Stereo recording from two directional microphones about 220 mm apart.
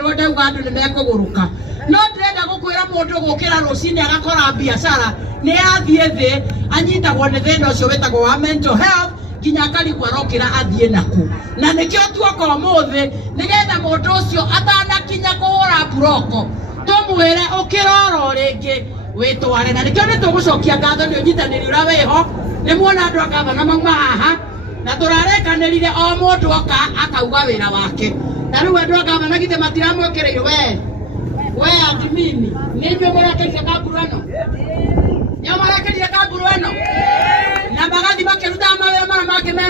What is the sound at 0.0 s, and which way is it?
A man's voice, 50° right (ahead or behind).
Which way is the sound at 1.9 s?
50° right (ahead or behind).